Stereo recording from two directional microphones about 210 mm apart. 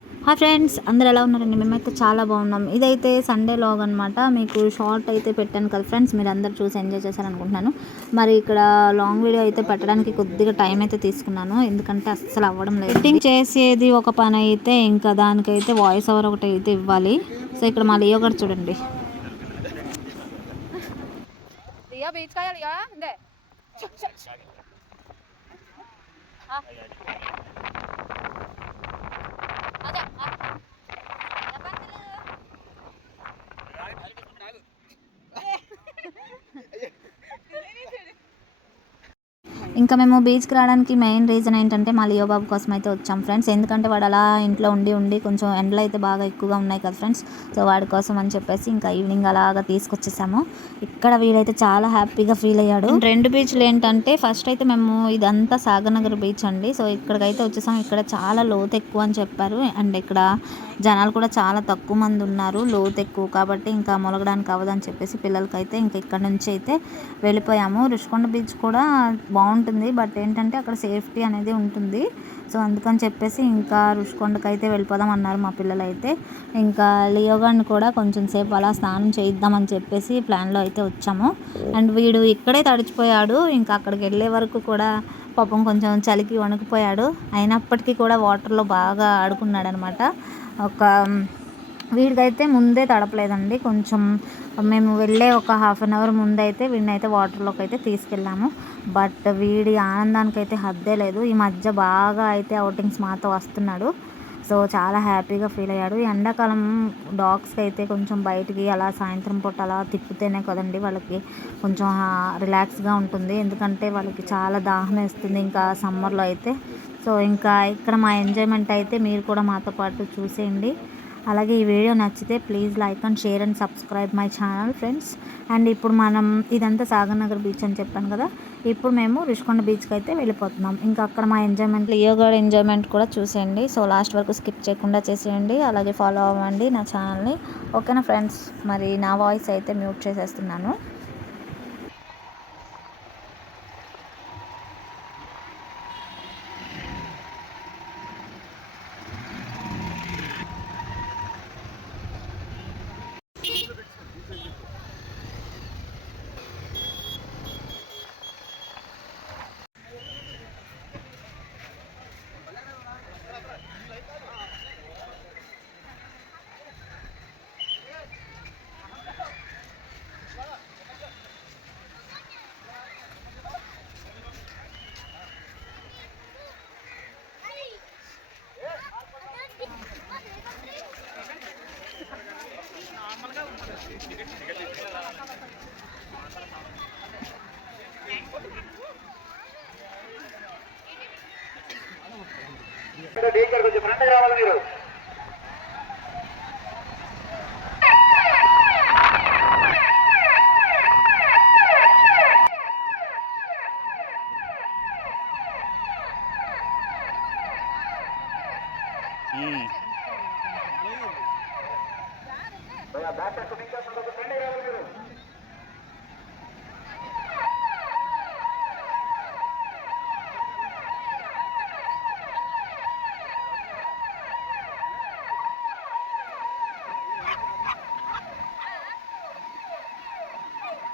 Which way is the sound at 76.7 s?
10° right (ahead or behind).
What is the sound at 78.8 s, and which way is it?
A woman's voice, 5° right (ahead or behind).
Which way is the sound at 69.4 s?
10° left (ahead or behind).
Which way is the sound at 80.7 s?
15° left (ahead or behind).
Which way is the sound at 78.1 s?
15° left (ahead or behind).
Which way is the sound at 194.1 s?
45° left (ahead or behind).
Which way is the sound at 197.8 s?
30° left (ahead or behind).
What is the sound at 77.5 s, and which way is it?
Speech, 5° right (ahead or behind).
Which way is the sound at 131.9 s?
30° left (ahead or behind).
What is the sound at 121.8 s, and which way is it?
Speech, 10° left (ahead or behind).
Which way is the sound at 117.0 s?
10° left (ahead or behind).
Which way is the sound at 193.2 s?
45° left (ahead or behind).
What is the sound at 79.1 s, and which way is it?
Speech, 15° left (ahead or behind).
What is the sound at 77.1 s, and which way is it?
Speech, 15° left (ahead or behind).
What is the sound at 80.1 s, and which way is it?
Speech, 5° right (ahead or behind).